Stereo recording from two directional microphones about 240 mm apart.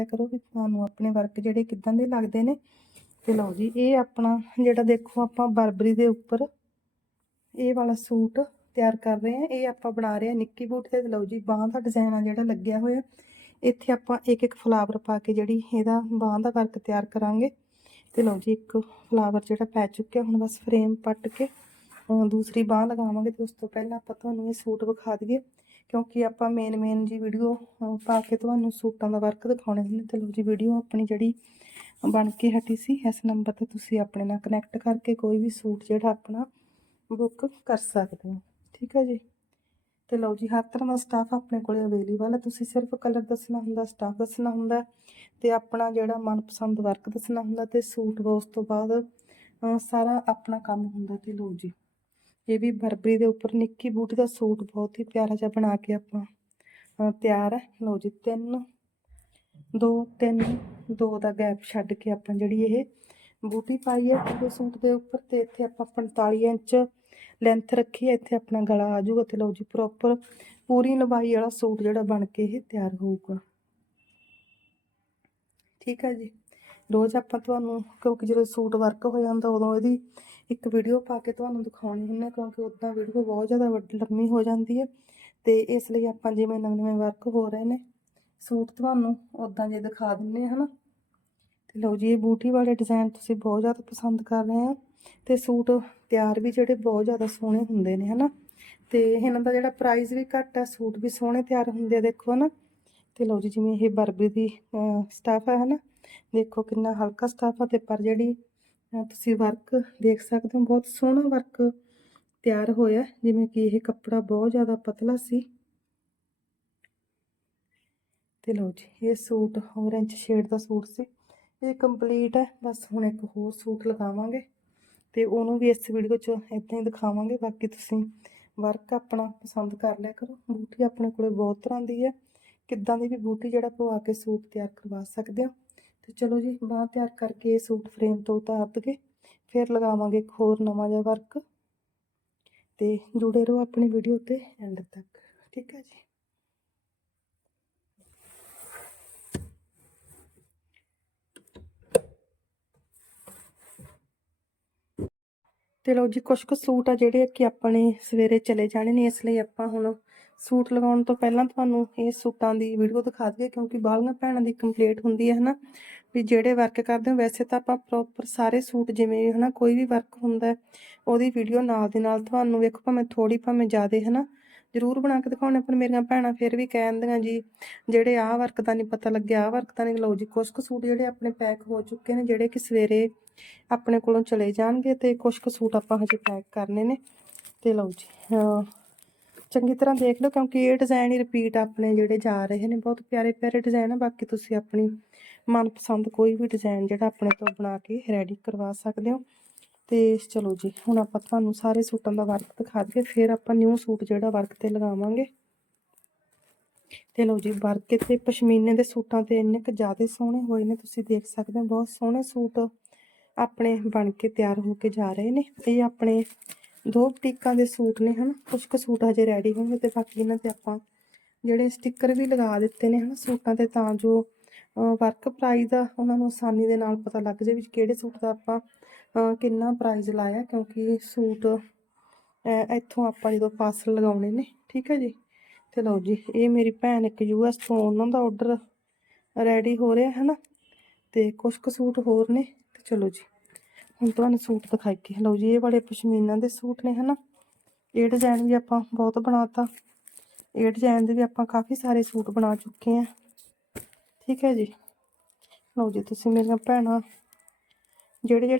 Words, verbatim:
ਕਰੋ ਕਿ ਤੁਹਾਨੂੰ ਆਪਣੇ ਵਰਕ ਜਿਹੜੇ ਕਿੱਦਾਂ ਦੇ ਲੱਗਦੇ ਨੇ। ਤੇ ਲਓ ਜੀ, ਇਹ ਆਪਣਾ ਜਿਹੜਾ ਦੇਖੋ ਆਪਾਂ ਬਰਬਰੀ ਦੇ ਉੱਪਰ ਇਹ ਵਾਲਾ ਸੂਟ ਤਿਆਰ ਕਰ ਰਹੇ ਹਾਂ। ਇਹ ਆਪਾਂ ਬਣਾ ਰਹੇ ਹਾਂ ਨਿੱਕੀ ਬੂਟੀ ਤੇ। ਲਓ ਜੀ, ਬਾਂਹ ਦਾ ਡਿਜ਼ਾਈਨ ਆ ਜਿਹੜਾ ਲੱਗਿਆ ਹੋਇਆ, ਇੱਥੇ ਆਪਾਂ ਇੱਕ ਇੱਕ ਫਲਾਵਰ ਪਾ ਕੇ ਜਿਹੜੀ ਇਹਦਾ ਬਾਂਹ ਦਾ ਵਰਕ ਤਿਆਰ ਕਰਾਂਗੇ। ਤੇ ਲਓ ਜੀ, ਇੱਕ ਫਲਾਵਰ ਜਿਹੜਾ ਪੈ ਚੁੱਕਿਆ, ਹੁਣ ਬਸ ਫਰੇਮ ਪੱਟ ਕੇ ਦੂਸਰੀ ਬਾਂਹ ਲਗਾਵਾਂਗੇ। ਤੇ ਉਸ ਤੋਂ ਪਹਿਲਾਂ ਆਪਾਂ ਤੁਹਾਨੂੰ ਇਹ ਸੂਟ ਵਿਖਾ ਦਈਏ, ਕਿਉਂਕਿ ਆਪਾਂ ਮੇਨ ਮੇਨ ਜੀ ਵੀਡੀਓ ਪਾ ਕੇ ਤੁਹਾਨੂੰ ਸੂਟਾਂ ਦਾ ਵਰਕ ਦਿਖਾਉਣੇ ਹੁੰਦੇ। ਤੇ ਲਓ ਜੀ, ਵੀਡੀਓ ਆਪਣੀ ਜਿਹੜੀ ਬਣ ਕੇ ਹਟੀ ਸੀ, ਇਸ ਨੰਬਰ ਤੇ ਤੁਸੀਂ ਆਪਣੇ ਨਾਲ ਕਨੈਕਟ ਕਰਕੇ ਕੋਈ ਵੀ ਸੂਟ ਜਿਹੜਾ ਆਪਣਾ ਬੁੱਕ ਕਰ ਸਕਦੇ ਹੋ, ਠੀਕ ਹੈ ਜੀ। ਤੇ ਲਓ ਜੀ, ਹਰ ਤਰ੍ਹਾਂ ਦਾ ਸਟਾਫ ਆਪਣੇ ਕੋਲੇ ਅਵੇਲੇਬਲ ਹੈ। ਤੁਸੀਂ ਸਿਰਫ ਕਲਰ ਦੱਸਣਾ ਹੁੰਦਾ, ਸਟਾਫ ਦੱਸਣਾ ਹੁੰਦਾ ਤੇ ਆਪਣਾ ਜਿਹੜਾ ਮਨਪਸੰਦ ਵਰਕ ਦੱਸਣਾ ਹੁੰਦਾ ਤੇ ਸੂਟ ਉਸ ਤੋਂ ਬਾਅਦ ਸਾਰਾ ਆਪਣਾ ਕੰਮ ਹੁੰਦਾ। ਤੇ ਲਓ ਜੀ, ਇਹ ਵੀ ਬਰਬਰੀ ਦੇ ਉੱਪਰ ਨਿੱਕੀ ਬੂਟੀ ਦਾ ਸੂਟ ਬਹੁਤ ਹੀ ਪਿਆਰਾ ਜਿਹਾ ਬਣਾ ਕੇ ਆਪਾਂ ਤਿਆਰ ਹੈ। ਲਓ ਜੀ, ਤਿੰਨ ਦੋ ਤਿੰਨ ਦੋ ਦਾ ਗੈਪ ਛੱਡ ਕੇ ਆਪਾਂ ਜਿਹੜੀ ਇਹ ਬੂਟੀ ਪਾਈ ਹੈ ਪੂਰੇ ਸੂਟ ਦੇ ਉੱਪਰ। ਤੇ ਇੱਥੇ ਆਪਾਂ ਪੰਤਾਲੀ ਇੰਚ ਲੈਂਥ ਰੱਖੀ ਹੈ, ਇੱਥੇ ਆਪਣਾ ਗਲਾ ਆ ਜਾਊਗਾ। ਤੇ ਲਓ ਜੀ, ਪ੍ਰੋਪਰ ਪੂਰੀ ਲੰਬਾਈ ਵਾਲਾ ਸੂਟ ਜਿਹੜਾ ਬਣ ਕੇ ਇਹ ਤਿਆਰ ਹੋਊਗਾ, ਠੀਕ ਹੈ ਜੀ। ਰੋਜ਼ ਆਪਾਂ ਤੁਹਾਨੂੰ, ਕਿਉਂਕਿ ਜਦੋਂ ਸੂਟ ਵਰਕ ਹੋ ਜਾਂਦਾ ਉਦੋਂ ਇਹਦੀ ਇੱਕ ਵੀਡੀਓ ਪਾ ਕੇ ਤੁਹਾਨੂੰ ਦਿਖਾਉਣੀ ਹੁੰਦੀ, ਕਿਉਂਕਿ ਉੱਦਾਂ ਵੀਡੀਓ ਬਹੁਤ ਜ਼ਿਆਦਾ ਵੱਡੀ ਲੰਮੀ ਹੋ ਜਾਂਦੀ ਹੈ। ਤੇ ਇਸ ਲਈ ਆਪਾਂ ਜਿਵੇਂ ਨਵੇਂ ਨਵੇਂ ਵਰਕ ਹੋ ਰਹੇ ਨੇ ਸੂਟ ਤੁਹਾਨੂੰ ਉੱਦਾਂ ਜੇ ਦਿਖਾ ਦਿੰਦੇ ਹਾਂ, ਹੈ ਨਾ। ਤੇ ਲਓ ਜੀ, ਇਹ ਬੂਟੀ ਵਾਲੇ ਡਿਜ਼ਾਈਨ ਤੁਸੀਂ ਬਹੁਤ ਜ਼ਿਆਦਾ ਪਸੰਦ ਕਰ ਰਹੇ ਹੋ ਤੇ ਸੂਟ ਤਿਆਰ ਵੀ ਜਿਹੜੇ ਬਹੁਤ ਜ਼ਿਆਦਾ ਸੋਹਣੇ ਹੁੰਦੇ ਨੇ, ਹੈ ਨਾ। ਤੇ ਇਹਨਾਂ ਦਾ ਜਿਹੜਾ ਪ੍ਰਾਈਸ ਵੀ ਘੱਟ ਹੈ, ਸੂਟ ਵੀ ਸੋਹਣੇ ਤਿਆਰ ਹੁੰਦੇ ਆ, ਦੇਖੋ ਨਾ। ਤੇ ਲਓ ਜੀ, ਜਿਵੇਂ ਇਹ ਬਰਬਰੀ ਦੀ ਸਟਾਫ ਹੈ ਨਾ, ਦੇਖੋ ਕਿੰਨਾ ਹਲਕਾ ਸਟਾਫ ਆ, ਤੇ ਪਰ ਜਿਹੜੀ ਤੁਸੀਂ ਵਰਕ ਦੇਖ ਸਕਦੇ ਹੋ ਬਹੁਤ ਸੋਹਣਾ ਵਰਕ ਤਿਆਰ ਹੋਇਆ। ਜਿਵੇਂ ਕਿ ਇਹ ਕੱਪੜਾ ਬਹੁਤ ਜ਼ਿਆਦਾ ਪਤਲਾ ਸੀ। ਤੇ ਲਓ ਜੀ, ਇਹ ਸੂਟ ਔਰੇਂਜ ਸ਼ੇਡ ਦਾ ਸੂਟ ਸੀ, ਇਹ ਕੰਪਲੀਟ ਹੈ। ਬਸ ਹੁਣ ਇੱਕ ਹੋਰ ਸੂਟ ਲਗਾਵਾਂਗੇ ਤੇ ਉਹਨੂੰ ਵੀ ਇਸ ਵੀਡੀਓ 'ਚ ਇੱਦਾਂ ਹੀ ਦਿਖਾਵਾਂਗੇ। ਬਾਕੀ ਤੁਸੀਂ ਵਰਕ ਆਪਣਾ ਪਸੰਦ ਕਰ ਲਿਆ ਕਰੋ। ਬੂਟੀ ਆਪਣੇ ਕੋਲੇ ਬਹੁਤ ਤਰ੍ਹਾਂ ਦੀ ਹੈ, ਕਿੱਦਾਂ ਦੀ ਵੀ ਬੂਟੀ ਜਿਹੜਾ ਪਵਾ ਕੇ ਸੂਟ ਤਿਆਰ ਕਰਵਾ ਸਕਦੇ ਹੋ। ਤੇ ਚਲੋ ਜੀ, ਬਾਂਹ ਤਿਆਰ ਕਰਕੇ ਇਹ ਸੂਟ ਫਰੇਮ ਤੋਂ ਉਤਾਰ ਕੇ ਫਿਰ ਲਗਾਵਾਂਗੇ ਇੱਕ ਹੋਰ ਨਵਾਂ ਜਿਹਾ ਵਰਕ। ਤੇ ਜੁੜੇ ਰਹੋ ਆਪਣੀ ਵੀਡੀਓ ਤੇ ਐਂਡ ਤੱਕ, ਠੀਕ ਹੈ ਜੀ। ਤੇ ਲਓ ਜੀ, ਕੁਛ ਕੁ ਸੂਟ ਆ ਜਿਹੜੇ ਕਿ ਆਪਣੇ ਸਵੇਰੇ ਚਲੇ ਜਾਣੇ ਨੇ, ਇਸ ਲਈ ਆਪਾਂ ਹੁਣ ਸੂਟ ਲਗਾਉਣ ਤੋਂ ਪਹਿਲਾਂ ਤੁਹਾਨੂੰ ਇਹ ਸੂਟਾਂ ਦੀ ਵੀਡੀਓ ਦਿਖਾ ਦਈਏ, ਕਿਉਂਕਿ ਬਾਹਲੀਆਂ ਭੈਣਾਂ ਦੀ ਕੰਪਲੀਟ ਹੁੰਦੀ ਹੈ, ਹੈ ਨਾ, ਵੀ ਜਿਹੜੇ ਵਰਕ ਕਰਦੇ ਹੋ। ਵੈਸੇ ਤਾਂ ਆਪਾਂ ਪ੍ਰੋਪਰ ਸਾਰੇ ਸੂਟ ਜਿਵੇਂ ਹੈ ਨਾ ਕੋਈ ਵੀ ਵਰਕ ਹੁੰਦਾ ਉਹਦੀ ਵੀਡੀਓ ਨਾਲ ਦੀ ਨਾਲ ਤੁਹਾਨੂੰ ਵੇਖੋ, ਭਾਵੇਂ ਥੋੜ੍ਹੀ ਭਾਵੇਂ ਜ਼ਿਆਦਾ, ਹੈ ਨਾ, ਜ਼ਰੂਰ ਬਣਾ ਕੇ ਦਿਖਾਉਣੇ। ਪਰ ਮੇਰੀਆਂ ਭੈਣਾਂ ਫਿਰ ਵੀ ਕਹਿ ਦਿੰਦੀਆਂ ਜੀ ਜਿਹੜੇ ਆਹ ਵਰਕ ਦਾ ਨਹੀਂ ਪਤਾ ਲੱਗਿਆ, ਆਹ ਵਰਕ ਦਾ ਨਹੀਂ। ਲਓ ਜੀ, ਕੁਛ ਕੁ ਸੂਟ ਜਿਹੜੇ ਆਪਣੇ ਪੈਕ ਹੋ ਚੁੱਕੇ ਨੇ, ਜਿਹੜੇ ਕਿ ਸਵੇਰੇ ਆਪਣੇ ਕੋਲੋਂ ਚਲੇ ਜਾਣਗੇ ਤੇ ਕੁਛ ਕੁ ਸੂਟ ਆਪਾਂ ਹਜੇ ਪੈਕ ਕਰਨੇ ਨੇ। ਤੇ ਲਓ ਜੀ, ਚੰਗੀ ਤਰ੍ਹਾਂ ਦੇਖ ਲਓ, ਕਿਉਂਕਿ ਇਹ ਡਿਜ਼ਾਈਨ ਹੀ ਰਿਪੀਟ ਆਪਣੇ ਜਿਹੜੇ ਜਾ ਰਹੇ ਨੇ। ਬਹੁਤ ਪਿਆਰੇ ਪਿਆਰੇ ਡਿਜ਼ਾਈਨ ਆ। ਬਾਕੀ ਤੁਸੀਂ ਆਪਣੀ ਮਨਪਸੰਦ ਕੋਈ ਵੀ ਡਿਜ਼ਾਈਨ ਜਿਹੜਾ ਆਪਣੇ ਤੋਂ ਬਣਾ ਕੇ ਰੈਡੀ ਕਰਵਾ ਸਕਦੇ ਹੋ। ਤੇ ਚਲੋ ਜੀ, ਹੁਣ ਆਪਾਂ ਤੁਹਾਨੂੰ ਸਾਰੇ ਸੂਟਾਂ ਦਾ ਵਰਕ ਦਿਖਾ ਦਈਏ, ਫਿਰ ਆਪਾਂ ਨਿਊ ਸੂਟ ਜਿਹੜਾ ਵਰਕ ਤੇ ਲਗਾਵਾਂਗੇ। ਤੇ ਲਓ ਜੀ, ਵਰਕ ਤੇ ਪਸ਼ਮੀਨੇ ਦੇ ਸੂਟਾਂ ਤੇ ਇੰਨੇ ਕੁ ਜ਼ਿਆਦਾ ਸੋਹਣੇ ਹੋਏ ਨੇ, ਤੁਸੀਂ ਦੇਖ ਸਕਦੇ ਹੋ। ਬਹੁਤ ਸੋਹਣੇ ਸੂਟ ਆਪਣੇ ਬਣ ਕੇ ਤਿਆਰ ਹੋ ਕੇ ਜਾ ਰਹੇ ਨੇ। ਇਹ ਆਪਣੇ ਦੋ ਬੁਟੀਕਾਂ ਦੇ ਸੂਟ ਨੇ, ਹਨ। ਕੁਛ ਕੁ ਸੂਟ ਹਜੇ ਰੈਡੀ ਹੋਣਗੇ ਤੇ ਬਾਕੀ ਇਹਨਾਂ ਤੇ ਆਪਾਂ ਜਿਹੜੇ ਸਟਿੱਕਰ ਵੀ ਲਗਾ ਦਿੱਤੇ ਨੇ, ਹਨ, ਸੂਟਾਂ ਤੇ, ਤਾਂ ਜੋ ਵਰਕ ਪ੍ਰਾਈਸ ਦਾ ਉਹਨਾਂ ਨੂੰ ਆਸਾਨੀ ਦੇ ਨਾਲ ਪਤਾ ਲੱਗ ਜਾਵੇ ਵੀ ਕਿਹੜੇ ਸੂਟ ਦਾ ਆਪਾਂ ਕਿੰਨਾ ਪ੍ਰਾਈਸ ਲਾਇਆ, ਕਿਉਂਕਿ ਸੂਟ ਇੱਥੋਂ ਆਪਾਂ ਜਦੋਂ ਪਾਰਸਲ ਲਗਾਉਣੇ ਨੇ, ਠੀਕ ਹੈ ਜੀ। ਤੇ ਲਓ ਜੀ, ਇਹ ਮੇਰੀ ਭੈਣ ਇੱਕ ਯੂ ਐਸ ਤੋਂ, ਉਹਨਾਂ ਦਾ ਆਰਡਰ ਰੈਡੀ ਹੋ ਰਿਹਾ, ਹੈ ਨਾ। ਤੇ ਕੁਛ ਕੁ ਸੂਟ ਹੋਰ ਨੇ। ਤੇ ਚਲੋ ਜੀ, ਹੁਣ ਤੁਹਾਨੂੰ ਸੂਟ ਦਿਖਾਈਏ। ਲਓ ਜੀ, ਇਹ ਵਾਲੇ ਪਸ਼ਮੀਨਾ ਦੇ ਸੂਟ ਨੇ, ਹੈ ਨਾ। ਇਹ ਡਿਜ਼ਾਈਨ ਵੀ ਆਪਾਂ ਬਹੁਤ ਬਣਾਤਾ, ਇਹ ਡਿਜ਼ਾਈਨ ਦੇ ਵੀ ਆਪਾਂ ਕਾਫੀ ਸਾਰੇ ਸੂਟ ਬਣਾ ਚੁੱਕੇ ਹਾਂ, ਠੀਕ ਹੈ ਜੀ। ਲਓ ਜੀ, ਤੁਸੀਂ ਮੇਰੀਆਂ ਭੈਣਾਂ ਜਿਹੜੇ ਜਿਹੜੇ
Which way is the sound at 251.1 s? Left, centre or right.
Centre.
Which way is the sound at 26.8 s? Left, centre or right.
Left.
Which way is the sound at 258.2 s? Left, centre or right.
Centre.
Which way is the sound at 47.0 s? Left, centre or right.
Centre.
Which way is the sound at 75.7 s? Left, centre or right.
Centre.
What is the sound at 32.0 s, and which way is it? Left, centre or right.
A woman's voice, centre.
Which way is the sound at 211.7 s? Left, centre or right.
Centre.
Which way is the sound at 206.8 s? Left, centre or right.
Centre.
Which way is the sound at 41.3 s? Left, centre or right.
Centre.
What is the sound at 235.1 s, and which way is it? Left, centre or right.
A woman's voice, centre.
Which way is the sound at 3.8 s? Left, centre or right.
Centre.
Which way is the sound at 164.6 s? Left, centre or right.
Centre.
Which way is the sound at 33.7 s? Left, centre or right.
Centre.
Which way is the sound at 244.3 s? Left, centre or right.
Centre.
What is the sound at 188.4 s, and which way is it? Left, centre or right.
Speech, centre.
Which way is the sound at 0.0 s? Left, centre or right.
Centre.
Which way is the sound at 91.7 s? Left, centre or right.
Centre.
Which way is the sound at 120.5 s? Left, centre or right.
Left.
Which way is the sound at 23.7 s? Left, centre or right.
Centre.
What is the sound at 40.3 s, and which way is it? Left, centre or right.
A woman's voice, left.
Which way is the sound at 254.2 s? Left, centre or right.
Centre.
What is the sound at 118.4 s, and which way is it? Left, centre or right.
Speech, centre.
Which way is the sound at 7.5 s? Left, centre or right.
Centre.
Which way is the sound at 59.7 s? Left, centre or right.
Centre.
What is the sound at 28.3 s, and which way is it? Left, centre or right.
Speech, centre.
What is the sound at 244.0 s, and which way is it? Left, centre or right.
Speech, left.